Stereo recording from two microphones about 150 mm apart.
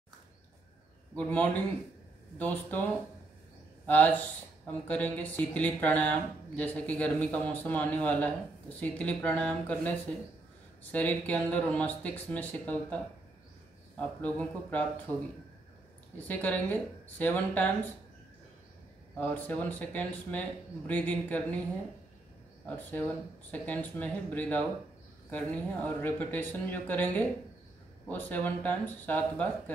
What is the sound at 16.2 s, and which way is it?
Speech, 10° left (ahead or behind).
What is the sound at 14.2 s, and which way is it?
Speech, 10° left (ahead or behind).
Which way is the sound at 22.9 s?
10° left (ahead or behind).